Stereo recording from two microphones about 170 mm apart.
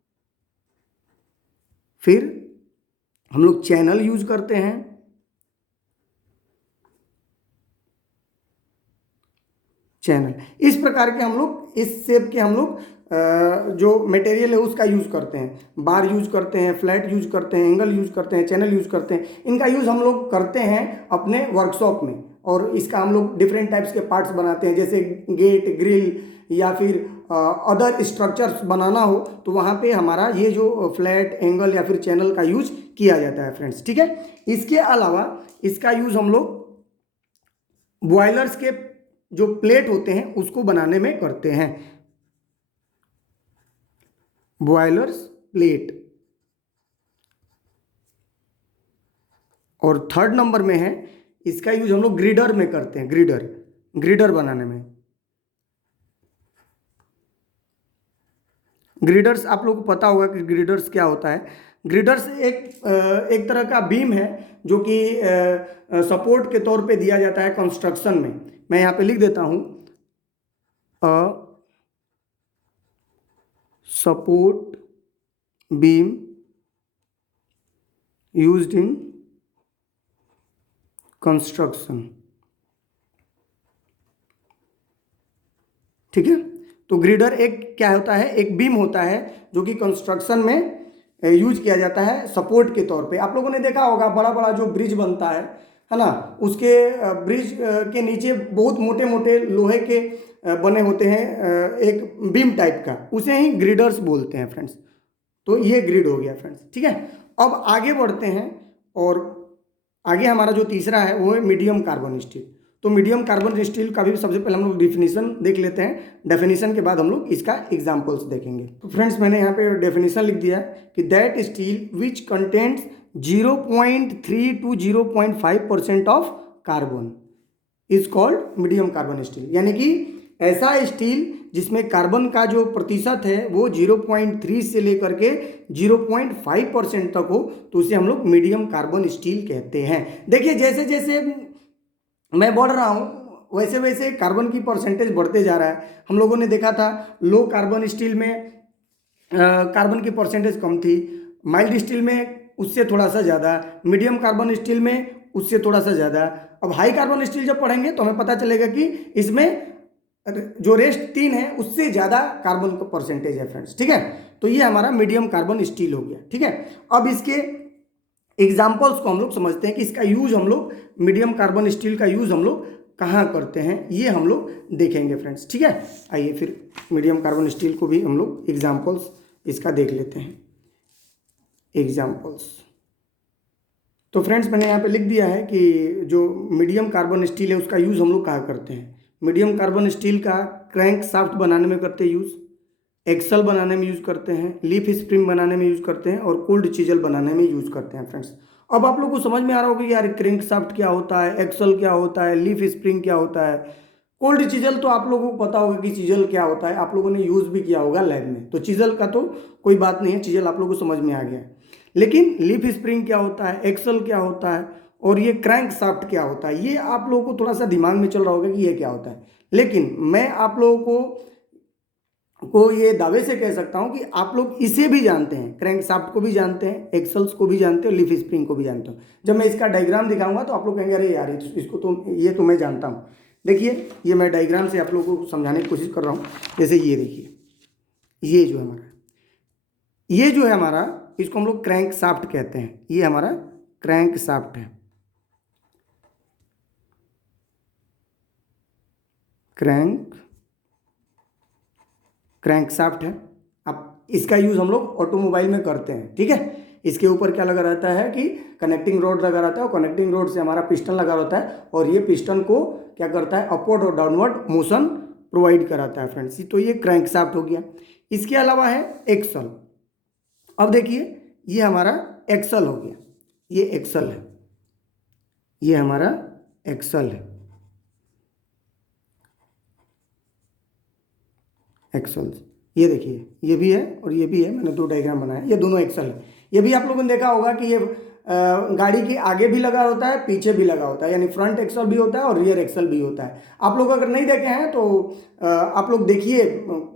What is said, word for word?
फिर हम लोग चैनल यूज करते हैं, चैनल इस प्रकार के हम लोग इस शेप के हम लोग जो मटेरियल है उसका यूज़ करते हैं। बार यूज करते हैं, फ्लैट यूज करते हैं, एंगल यूज करते हैं, चैनल यूज करते हैं। इनका यूज़ हम लोग करते हैं अपने वर्कशॉप में और इसका हम लोग डिफरेंट टाइप्स के पार्ट्स बनाते हैं। जैसे गेट, ग्रिल या फिर अदर स्ट्रक्चर्स बनाना हो तो वहाँ पे हमारा ये जो फ्लैट, एंगल या फिर चैनल का यूज किया जाता है फ्रेंड्स, ठीक है। इसके अलावा इसका यूज़ हम लोग बॉयलर्स के जो प्लेट होते हैं उसको बनाने में करते हैं। Boilers plate. और थर्ड नंबर में है इसका यूज हम लोग ग्रिडर में करते हैं, ग्रिडर ग्रिडर बनाने में। ग्रिडर्स आप लोग को पता होगा कि ग्रिडर्स क्या होता है। ग्रिडर्स एक एक तरह का बीम है जो कि सपोर्ट के तौर पे दिया जाता है कंस्ट्रक्शन में। मैं यहाँ पे लिख देता हूँ a support beam used in construction, ठीक है। तो ग्रिडर एक क्या होता है, एक बीम होता है जो कि कंस्ट्रक्शन में यूज किया जाता है सपोर्ट के तौर पे। आप लोगों ने देखा होगा बड़ा बड़ा जो ब्रिज बनता है है ना, उसके ब्रिज के नीचे बहुत मोटे मोटे लोहे के बने होते हैं एक बीम टाइप का, उसे ही ग्रिडर्स बोलते हैं फ्रेंड्स। तो ये ग्रिड हो गया फ्रेंड्स, ठीक है। अब आगे बढ़ते हैं और आगे हमारा जो तीसरा है वो है मीडियम कार्बन स्टील। तो मीडियम कार्बन स्टील का भी सबसे पहले हम लोग डिफिनीशन देख लेते हैं। डेफिनेशन के बाद हम लोग इसका एग्जांपल्स देखेंगे। तो फ्रेंड्स मैंने यहाँ पे डेफिनेशन लिख दिया है कि that steel which contains zero point three to zero point five percent of carbon is called medium carbon steel. यानी कि ऐसा स्टील जिसमें कार्बन का जो प्रतिशत है वो ज़ीरो पॉइंट थ्री से लेकर के ज़ीरो पॉइंट फाइव परसेंट तक हो तो उसे हम लोग मीडियम कार्बन स्टील कहते हैं। देखिए जैसे जैसे मैं बढ़ रहा हूँ वैसे वैसे कार्बन की परसेंटेज बढ़ते जा रहा है। हम लोगों ने देखा था लो कार्बन स्टील में कार्बन की परसेंटेज कम थी, माइल्ड स्टील में उससे थोड़ा सा ज़्यादा, मीडियम कार्बन स्टील में उससे थोड़ा सा ज़्यादा। अब हाई कार्बन स्टील जब पढ़ेंगे तो हमें पता चलेगा कि इसमें जो रेस्ट तीन है उससे ज़्यादा कार्बन का परसेंटेज है फ्रेंड्स, ठीक है। तो ये हमारा मीडियम कार्बन स्टील हो गया, ठीक है। अब इसके एग्जाम्पल्स को हम लोग समझते हैं कि इसका यूज हम लोग मीडियम कार्बन स्टील का यूज हम लोग कहाँ करते हैं, ये हम लोग देखेंगे फ्रेंड्स, ठीक है। आइए फिर मीडियम कार्बन स्टील को भी हम लोग एग्जाम्पल्स इसका देख लेते हैं। एग्जाम्पल्स तो फ्रेंड्स मैंने यहाँ पे लिख दिया है कि जो मीडियम कार्बन स्टील है उसका यूज़ हम लोग कहाँ करते हैं। मीडियम कार्बन स्टील का क्रैंक शाफ्ट बनाने में करते हैं यूज़, एक्सल बनाने में यूज़ करते हैं, लीफ स्प्रिंग बनाने में यूज़ करते हैं और कोल्ड चीजल बनाने में यूज़ करते हैं फ्रेंड्स। अब आप लोग को समझ में आ रहा होगा कि यार क्रैंक शाफ्ट क्या होता है, एक्सल क्या होता है, लीफ स्प्रिंग क्या होता है, कोल्ड चीजल तो आप लोगों को पता होगा कि चीजल क्या होता है, आप लोगों ने यूज़ भी किया होगा लैब में। तो चीजल का तो कोई बात नहीं है, चीजल आप लोगों को समझ में आ गया है। लेकिन लीफ स्प्रिंग क्या होता है, एक्सल क्या होता है और ये क्रैंक शाफ्ट क्या होता है, ये आप लोगों को थोड़ा सा दिमाग में चल रहा होगा कि ये क्या होता है। लेकिन मैं आप लोगों को को ये दावे से कह सकता हूं कि आप लोग इसे भी जानते हैं, क्रैंक शाफ्ट को भी जानते हैं, एक्सल्स को भी जानते हैं, लीफ स्प्रिंग को भी जानते हो। जब मैं इसका डायग्राम दिखाऊंगा तो आप लोग कहेंगे अरे यार इसको तो ये तो मैं जानता हूँ। देखिए ये मैं डायग्राम से आप लोगों को समझाने की कोशिश कर रहा हूँ। जैसे ये देखिए, ये जो है हमारा ये जो है हमारा इसको हम लोग क्रैंक शाफ्ट कहते हैं। ये हमारा क्रैंक शाफ्ट है, क्रैंक क्रैंक शाफ्ट है। अब इसका यूज़ हम लोग ऑटोमोबाइल में करते हैं, ठीक है। इसके ऊपर क्या लगा रहता है कि कनेक्टिंग रोड लगा रहता है और कनेक्टिंग रोड से हमारा पिस्टन लगा रहता है और ये पिस्टन को क्या करता है, अपवर्ड और डाउनवर्ड मोशन प्रोवाइड कराता है फ्रेंड्स। तो ये क्रैंक शाफ्ट हो गया। इसके अलावा है एक्सल। अब देखिए ये हमारा एक्सल हो गया, ये एक्सल है, ये हमारा एक्सल है, एक्सल। ये देखिए ये भी है और ये भी है, मैंने दो डायग्राम बनाया, ये दोनों एक्सल है। ये भी आप लोगों ने देखा होगा कि ये गाड़ी के आगे भी लगा होता है, पीछे भी लगा होता है, यानी फ्रंट एक्सल भी होता है और रियर एक्सल भी होता है। आप लोग अगर नहीं देखे हैं तो आप लोग देखिए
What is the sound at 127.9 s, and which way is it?
Speech, 40° left (ahead or behind).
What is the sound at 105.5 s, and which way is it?
Speech, 30° left (ahead or behind).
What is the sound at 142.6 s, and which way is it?
A man's voice, 20° left (ahead or behind).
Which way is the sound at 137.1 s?
30° left (ahead or behind).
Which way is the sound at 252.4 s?
50° left (ahead or behind).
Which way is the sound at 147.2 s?
50° left (ahead or behind).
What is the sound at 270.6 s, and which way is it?
A woman's voice, 45° left (ahead or behind).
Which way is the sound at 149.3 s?
55° left (ahead or behind).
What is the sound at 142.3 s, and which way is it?
A man's voice, 30° left (ahead or behind).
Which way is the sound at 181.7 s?
40° left (ahead or behind).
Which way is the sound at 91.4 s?
30° left (ahead or behind).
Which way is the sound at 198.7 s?
30° left (ahead or behind).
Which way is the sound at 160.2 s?
40° left (ahead or behind).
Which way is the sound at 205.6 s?
30° left (ahead or behind).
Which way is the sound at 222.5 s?
30° left (ahead or behind).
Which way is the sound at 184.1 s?
35° left (ahead or behind).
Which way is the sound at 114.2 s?
40° left (ahead or behind).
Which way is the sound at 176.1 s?
45° left (ahead or behind).